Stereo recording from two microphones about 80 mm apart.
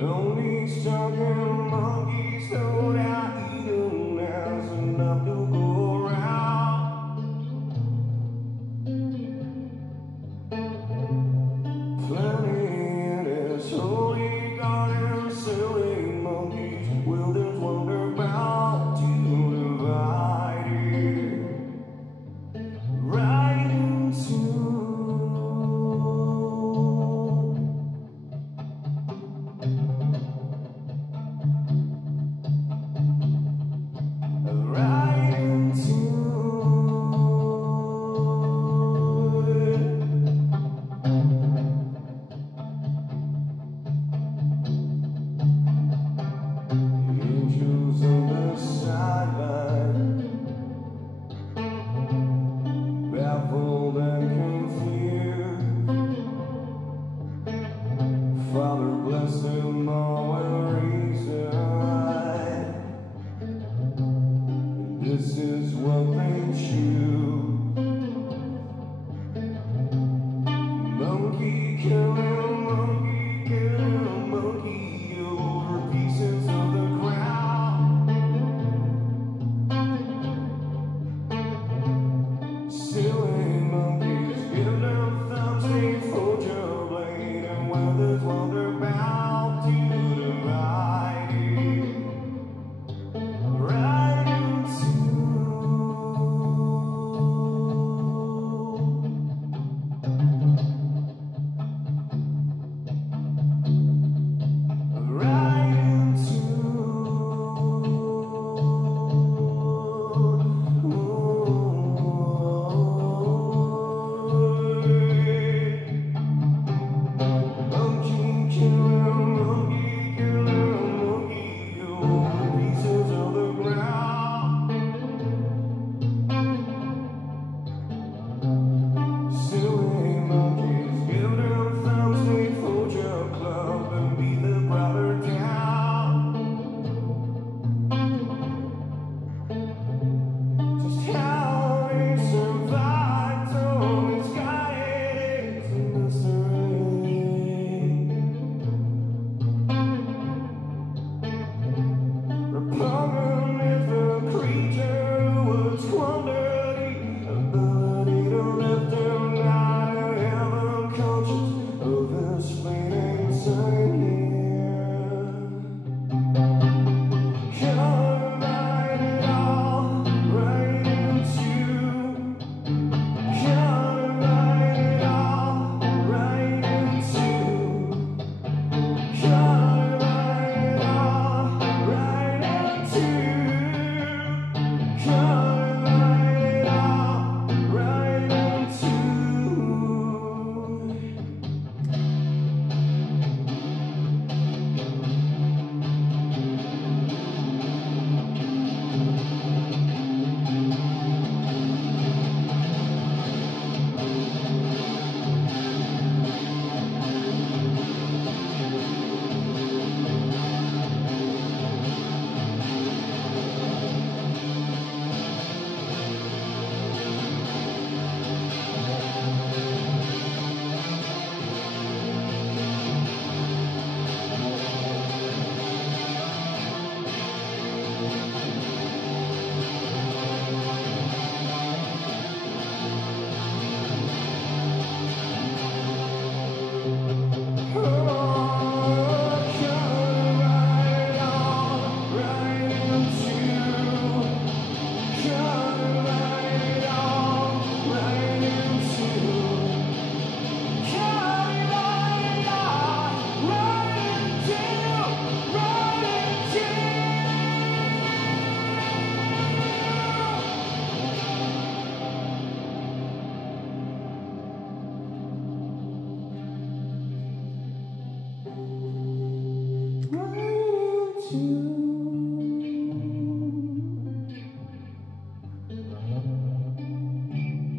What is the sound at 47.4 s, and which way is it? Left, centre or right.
Music, left.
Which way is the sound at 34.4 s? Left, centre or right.
Left.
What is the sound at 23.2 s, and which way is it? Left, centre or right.
Music, left.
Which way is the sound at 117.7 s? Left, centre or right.
Left.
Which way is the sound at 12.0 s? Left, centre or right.
Left.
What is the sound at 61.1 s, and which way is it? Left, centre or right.
Music, left.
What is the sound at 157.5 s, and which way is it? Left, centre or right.
Music, left.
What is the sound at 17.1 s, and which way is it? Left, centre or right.
Music, left.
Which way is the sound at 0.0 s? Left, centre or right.
Left.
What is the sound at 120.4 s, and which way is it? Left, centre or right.
Music, left.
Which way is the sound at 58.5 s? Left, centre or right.
Left.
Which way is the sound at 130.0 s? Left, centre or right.
Left.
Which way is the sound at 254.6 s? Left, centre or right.
Centre.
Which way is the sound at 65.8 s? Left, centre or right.
Left.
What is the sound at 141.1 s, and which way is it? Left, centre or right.
Music, left.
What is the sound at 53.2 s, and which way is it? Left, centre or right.
Music, left.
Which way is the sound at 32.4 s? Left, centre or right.
Left.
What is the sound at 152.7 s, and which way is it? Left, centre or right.
Music, left.